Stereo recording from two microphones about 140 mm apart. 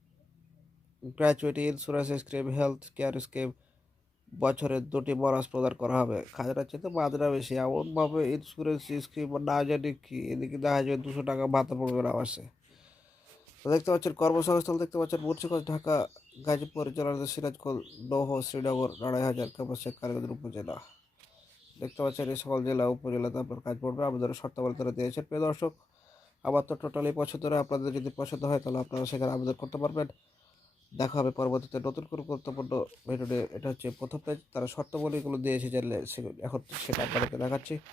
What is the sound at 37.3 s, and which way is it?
Speech, 20° left (ahead or behind).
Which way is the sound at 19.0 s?
25° left (ahead or behind).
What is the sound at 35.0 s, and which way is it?
Speech, 15° right (ahead or behind).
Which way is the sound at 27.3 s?
25° left (ahead or behind).